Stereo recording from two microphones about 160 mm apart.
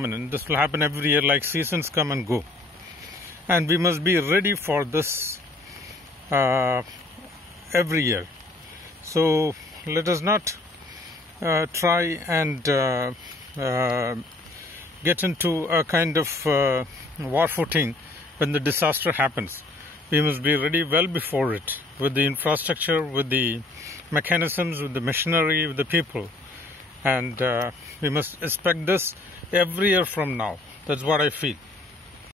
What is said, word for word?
And this will happen every year, like seasons come and go, and we must be ready for this uh, every year. So let us not uh, try and uh, uh, get into a kind of uh, war footing when the disaster happens. We must be ready well before it, with the infrastructure, with the mechanisms, with the machinery, with the people. And uh, we must expect this every year from now. That's what I feel.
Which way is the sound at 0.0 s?
15° right (ahead or behind).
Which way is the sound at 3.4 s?
15° right (ahead or behind).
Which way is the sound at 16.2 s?
15° right (ahead or behind).